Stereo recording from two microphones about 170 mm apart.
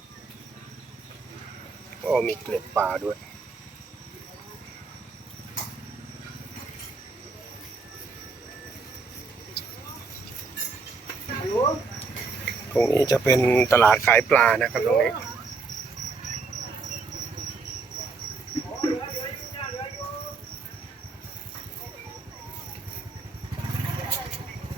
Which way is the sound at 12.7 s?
20° left (ahead or behind).